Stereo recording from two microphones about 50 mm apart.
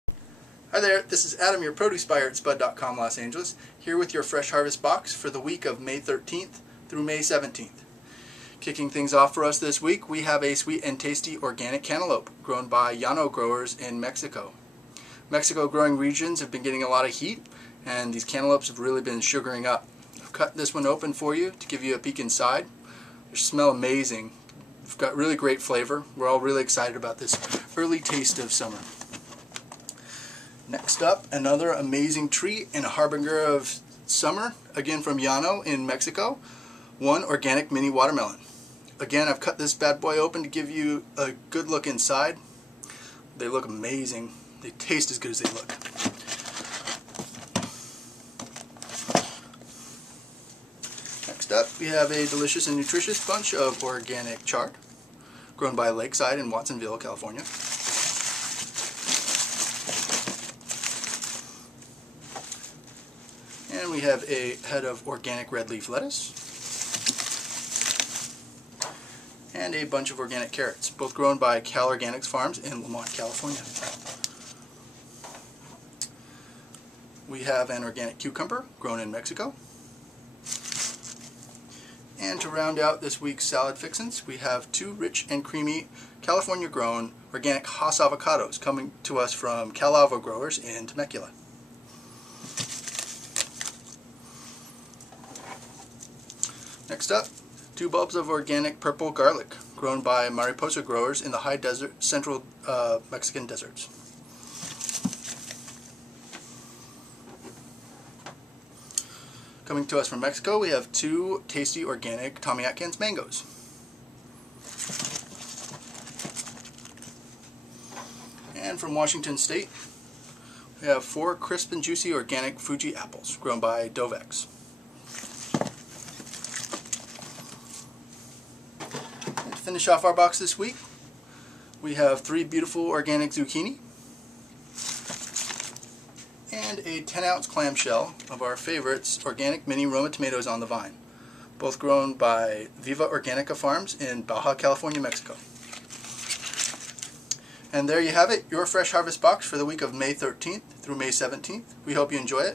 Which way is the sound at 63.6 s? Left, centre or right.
Centre.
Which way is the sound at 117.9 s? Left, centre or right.
Centre.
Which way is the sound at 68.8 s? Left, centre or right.
Centre.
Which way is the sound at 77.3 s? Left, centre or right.
Centre.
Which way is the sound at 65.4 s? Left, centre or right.
Centre.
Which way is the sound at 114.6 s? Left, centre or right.
Centre.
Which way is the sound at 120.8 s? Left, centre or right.
Centre.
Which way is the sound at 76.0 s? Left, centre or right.
Centre.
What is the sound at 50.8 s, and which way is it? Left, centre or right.
Speech, left.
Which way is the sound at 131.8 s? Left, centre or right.
Centre.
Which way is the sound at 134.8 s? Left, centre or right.
Centre.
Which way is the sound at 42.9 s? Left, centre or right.
Centre.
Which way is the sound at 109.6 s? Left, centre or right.
Centre.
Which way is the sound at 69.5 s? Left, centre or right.
Centre.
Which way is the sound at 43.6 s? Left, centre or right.
Centre.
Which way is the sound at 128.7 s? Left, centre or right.
Centre.